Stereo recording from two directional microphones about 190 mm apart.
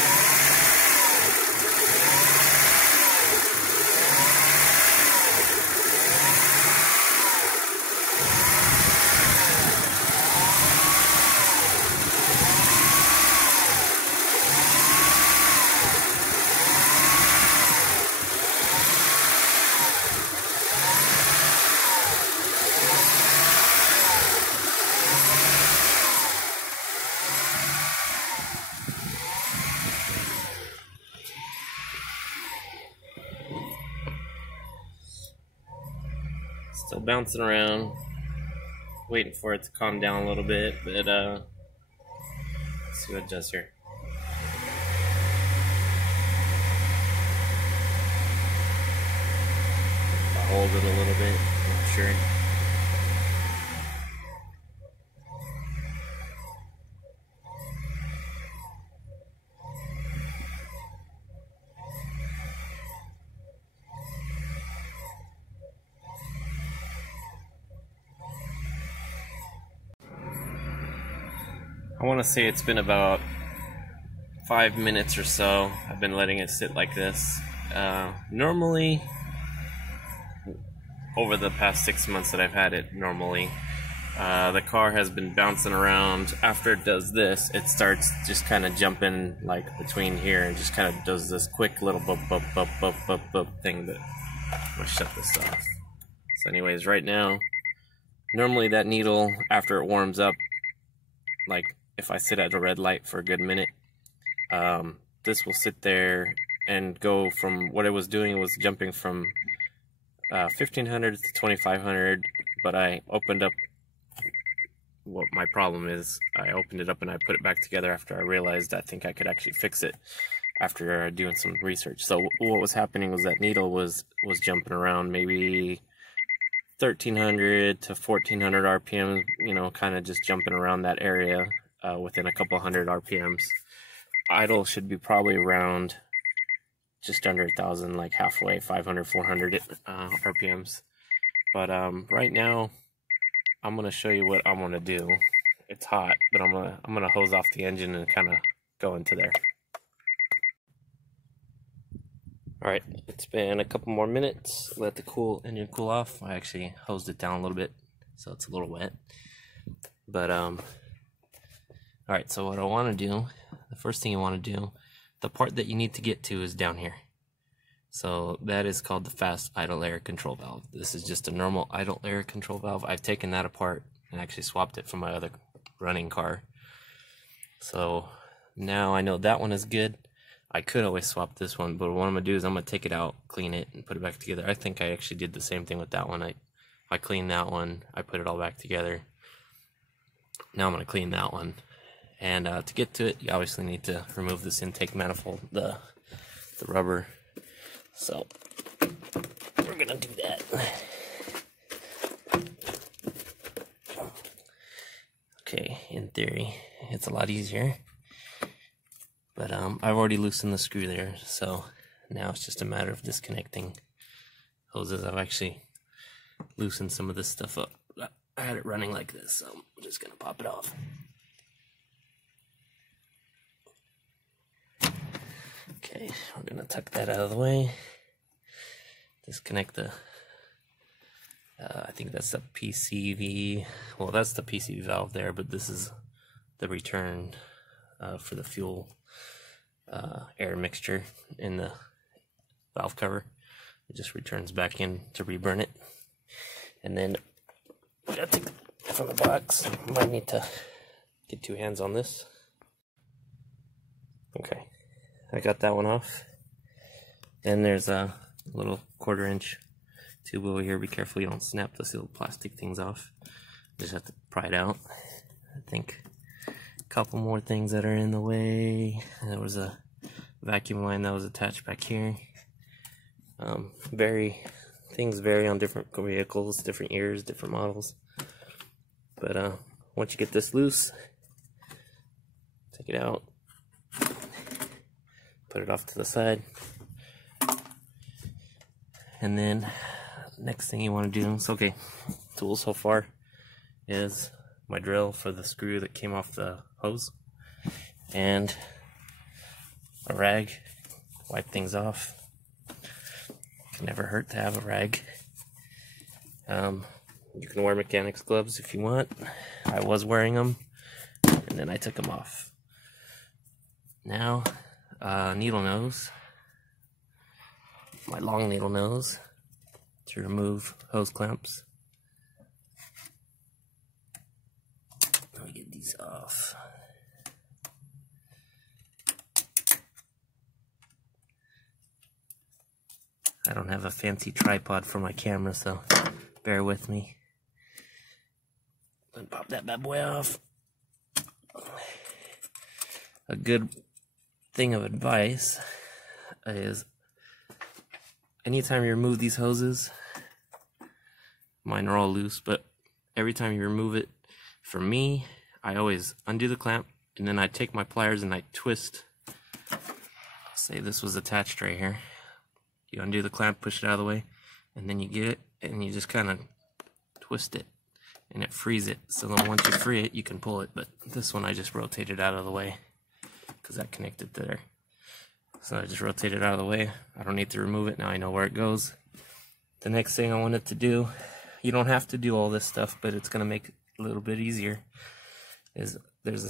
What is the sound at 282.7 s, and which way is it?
Speech, 5° right (ahead or behind).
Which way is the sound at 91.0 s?
5° right (ahead or behind).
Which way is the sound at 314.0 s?
10° right (ahead or behind).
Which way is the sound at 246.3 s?
10° right (ahead or behind).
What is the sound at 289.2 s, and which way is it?
Speech, 10° right (ahead or behind).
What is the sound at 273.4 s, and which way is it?
Speech, 15° right (ahead or behind).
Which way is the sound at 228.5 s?
Centre (ahead or behind).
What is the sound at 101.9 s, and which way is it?
Speech, 10° right (ahead or behind).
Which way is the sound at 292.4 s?
Centre (ahead or behind).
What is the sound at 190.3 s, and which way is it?
Speech, centre (ahead or behind).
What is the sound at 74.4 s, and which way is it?
Speech, centre (ahead or behind).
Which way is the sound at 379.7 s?
10° right (ahead or behind).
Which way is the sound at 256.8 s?
15° right (ahead or behind).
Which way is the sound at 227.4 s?
Centre (ahead or behind).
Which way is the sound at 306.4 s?
15° right (ahead or behind).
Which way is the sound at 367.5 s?
5° right (ahead or behind).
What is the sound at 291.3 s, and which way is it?
Speech, 15° right (ahead or behind).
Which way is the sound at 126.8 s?
5° right (ahead or behind).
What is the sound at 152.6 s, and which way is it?
Speech, centre (ahead or behind).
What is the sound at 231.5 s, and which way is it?
Speech, 5° right (ahead or behind).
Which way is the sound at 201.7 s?
10° left (ahead or behind).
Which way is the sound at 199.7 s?
10° right (ahead or behind).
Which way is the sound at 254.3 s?
10° right (ahead or behind).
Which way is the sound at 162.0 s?
Centre (ahead or behind).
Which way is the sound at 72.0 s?
Centre (ahead or behind).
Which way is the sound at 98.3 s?
5° right (ahead or behind).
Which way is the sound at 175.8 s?
Centre (ahead or behind).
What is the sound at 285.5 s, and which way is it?
Speech, 15° right (ahead or behind).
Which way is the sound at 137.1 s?
5° right (ahead or behind).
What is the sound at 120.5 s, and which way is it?
Speech, 10° right (ahead or behind).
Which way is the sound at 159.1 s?
5° left (ahead or behind).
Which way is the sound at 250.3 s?
Centre (ahead or behind).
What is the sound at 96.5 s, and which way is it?
Speech, 10° right (ahead or behind).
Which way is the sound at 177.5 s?
Centre (ahead or behind).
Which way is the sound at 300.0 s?
5° right (ahead or behind).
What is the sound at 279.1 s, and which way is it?
Speech, 10° right (ahead or behind).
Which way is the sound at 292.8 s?
10° right (ahead or behind).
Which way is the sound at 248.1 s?
5° right (ahead or behind).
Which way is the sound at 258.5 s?
10° right (ahead or behind).